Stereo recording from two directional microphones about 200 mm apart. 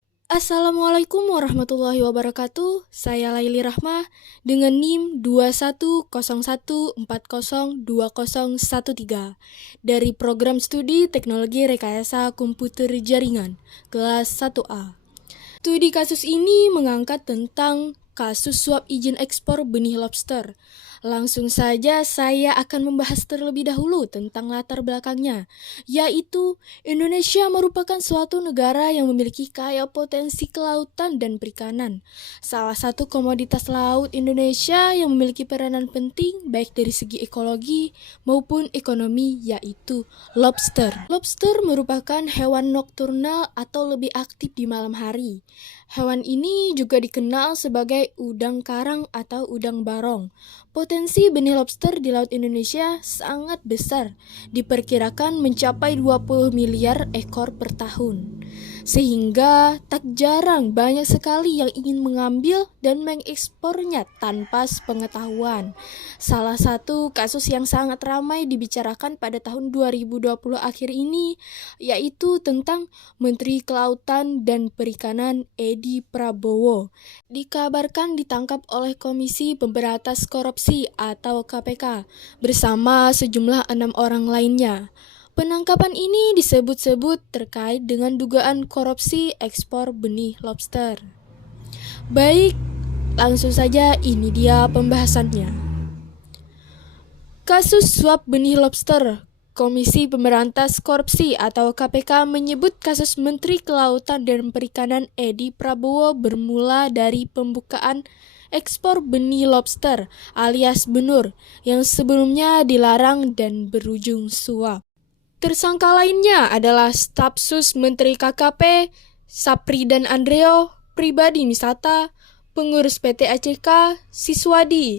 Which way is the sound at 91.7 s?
50° left (ahead or behind).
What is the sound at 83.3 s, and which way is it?
Speech, 50° left (ahead or behind).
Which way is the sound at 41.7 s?
45° left (ahead or behind).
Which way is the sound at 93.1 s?
50° left (ahead or behind).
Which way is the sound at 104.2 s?
45° left (ahead or behind).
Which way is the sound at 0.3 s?
45° left (ahead or behind).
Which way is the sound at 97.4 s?
50° left (ahead or behind).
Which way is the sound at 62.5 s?
45° left (ahead or behind).